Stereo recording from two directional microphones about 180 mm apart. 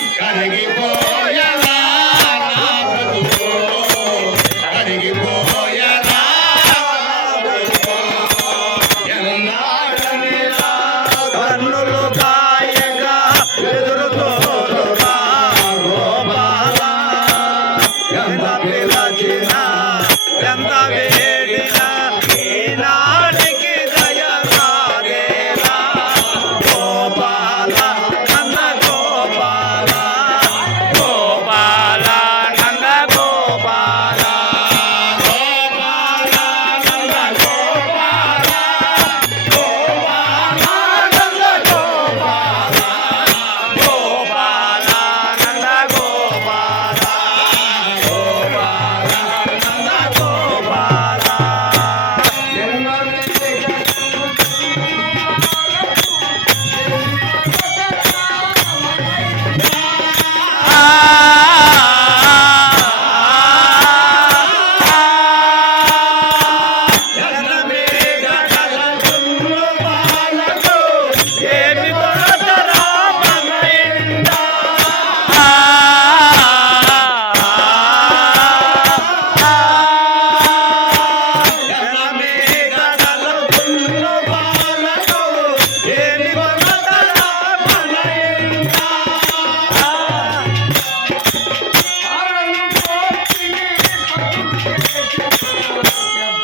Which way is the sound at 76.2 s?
25° left (ahead or behind).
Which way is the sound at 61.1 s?
20° left (ahead or behind).